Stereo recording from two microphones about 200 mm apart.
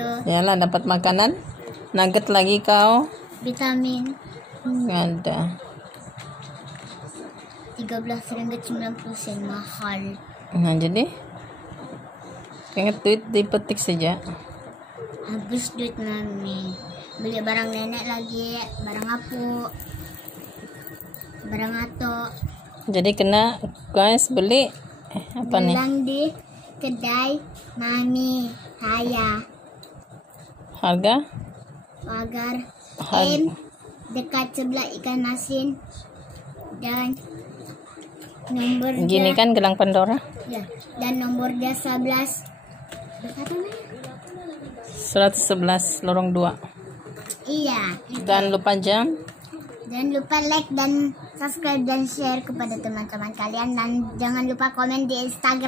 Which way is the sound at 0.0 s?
20° right (ahead or behind).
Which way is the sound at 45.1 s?
5° right (ahead or behind).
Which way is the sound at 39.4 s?
Centre (ahead or behind).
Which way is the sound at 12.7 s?
25° right (ahead or behind).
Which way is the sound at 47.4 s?
25° right (ahead or behind).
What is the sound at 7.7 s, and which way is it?
A woman's voice, 20° right (ahead or behind).